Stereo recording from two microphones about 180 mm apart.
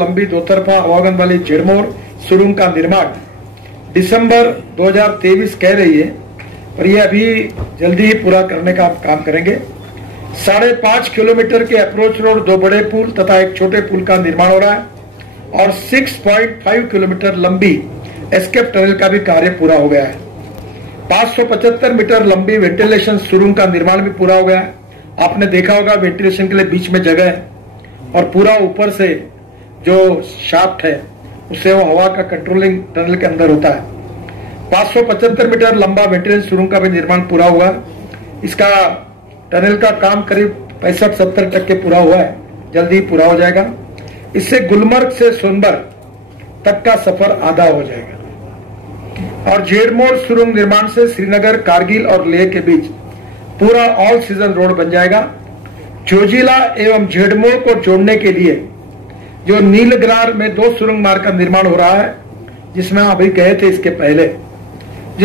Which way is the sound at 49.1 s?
60° right (ahead or behind).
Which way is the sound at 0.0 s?
55° right (ahead or behind).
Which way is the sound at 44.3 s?
60° right (ahead or behind).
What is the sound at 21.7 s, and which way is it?
A man's voice, 60° right (ahead or behind).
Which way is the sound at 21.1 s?
60° right (ahead or behind).